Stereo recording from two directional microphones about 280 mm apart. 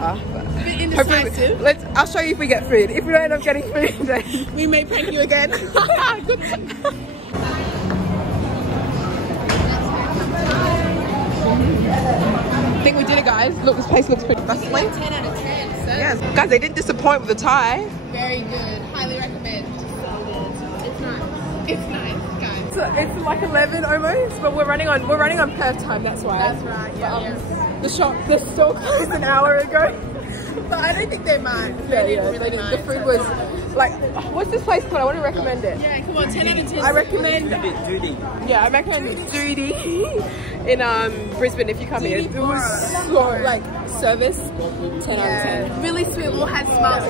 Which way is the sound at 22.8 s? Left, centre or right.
Centre.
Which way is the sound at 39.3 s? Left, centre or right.
Centre.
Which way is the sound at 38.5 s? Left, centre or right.
Right.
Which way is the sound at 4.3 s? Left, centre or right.
Right.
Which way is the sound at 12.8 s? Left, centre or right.
Right.